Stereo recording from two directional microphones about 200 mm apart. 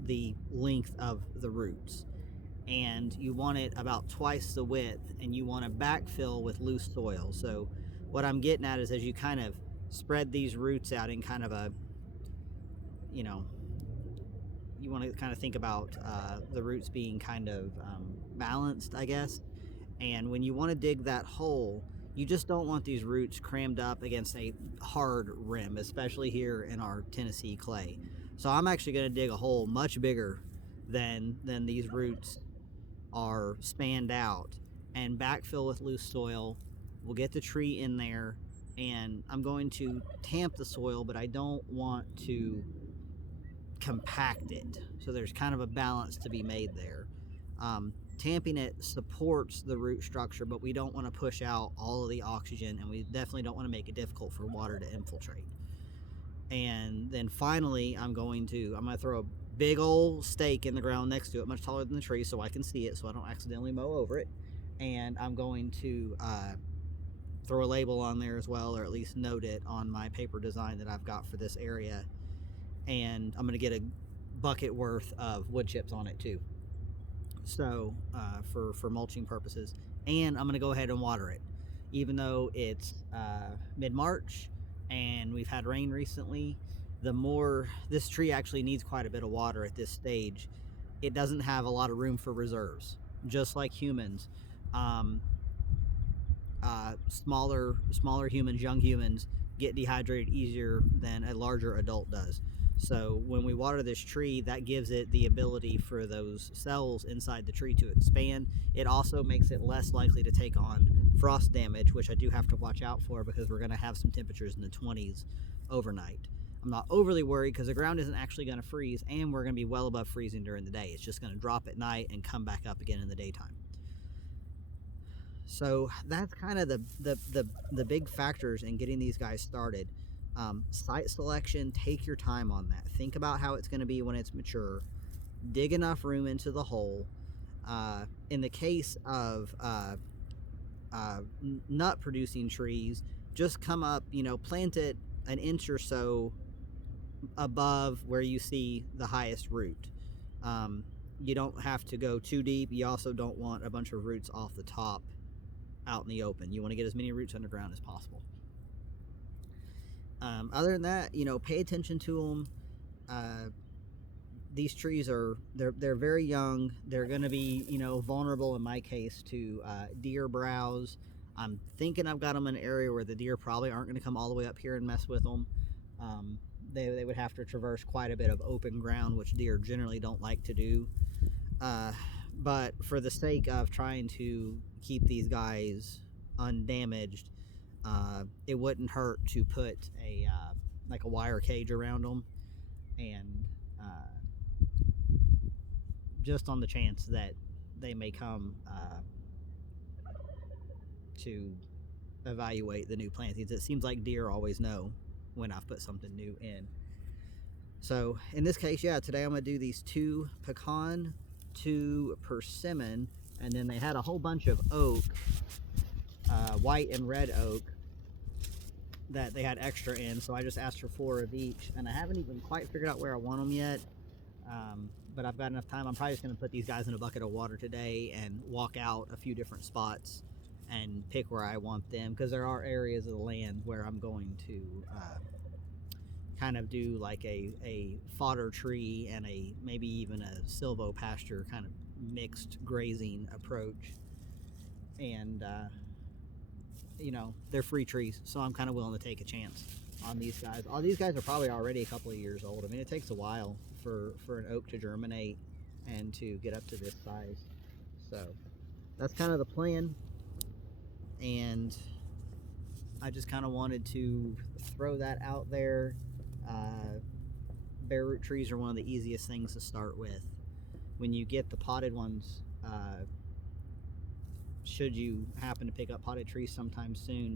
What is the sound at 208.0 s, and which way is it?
Speech, 15° right (ahead or behind).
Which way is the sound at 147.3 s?
15° right (ahead or behind).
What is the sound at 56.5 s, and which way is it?
Speech, 15° right (ahead or behind).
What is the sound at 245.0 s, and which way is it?
Speech, 15° right (ahead or behind).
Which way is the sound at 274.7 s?
10° right (ahead or behind).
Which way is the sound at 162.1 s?
30° right (ahead or behind).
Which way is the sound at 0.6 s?
15° right (ahead or behind).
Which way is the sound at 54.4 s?
30° right (ahead or behind).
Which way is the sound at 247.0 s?
15° right (ahead or behind).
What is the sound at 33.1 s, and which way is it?
Speech, 15° right (ahead or behind).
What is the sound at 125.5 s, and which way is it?
Speech, 10° right (ahead or behind).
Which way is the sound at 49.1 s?
25° right (ahead or behind).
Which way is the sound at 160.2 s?
15° right (ahead or behind).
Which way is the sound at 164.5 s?
15° right (ahead or behind).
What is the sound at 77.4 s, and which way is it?
Speech, 15° right (ahead or behind).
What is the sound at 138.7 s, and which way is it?
Speech, 10° right (ahead or behind).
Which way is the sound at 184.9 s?
15° right (ahead or behind).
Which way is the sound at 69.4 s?
15° right (ahead or behind).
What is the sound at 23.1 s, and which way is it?
Speech, 20° right (ahead or behind).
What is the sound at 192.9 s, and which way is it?
Speech, 10° right (ahead or behind).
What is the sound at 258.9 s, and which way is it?
Speech, 10° right (ahead or behind).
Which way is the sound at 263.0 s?
20° right (ahead or behind).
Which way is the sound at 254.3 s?
15° right (ahead or behind).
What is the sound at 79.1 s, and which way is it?
Speech, 15° right (ahead or behind).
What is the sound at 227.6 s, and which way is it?
Speech, 20° right (ahead or behind).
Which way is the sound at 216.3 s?
15° right (ahead or behind).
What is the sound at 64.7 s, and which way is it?
Speech, 10° right (ahead or behind).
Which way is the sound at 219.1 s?
15° right (ahead or behind).